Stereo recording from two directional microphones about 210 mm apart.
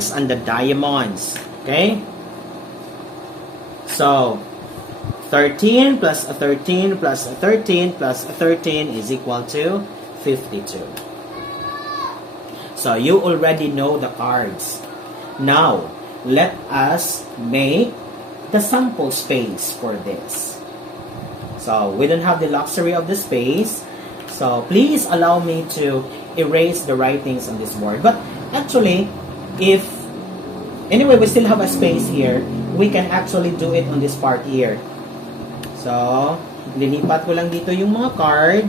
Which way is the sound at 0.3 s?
15° right (ahead or behind).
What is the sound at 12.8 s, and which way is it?
Speech, 30° right (ahead or behind).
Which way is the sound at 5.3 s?
20° right (ahead or behind).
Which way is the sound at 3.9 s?
25° right (ahead or behind).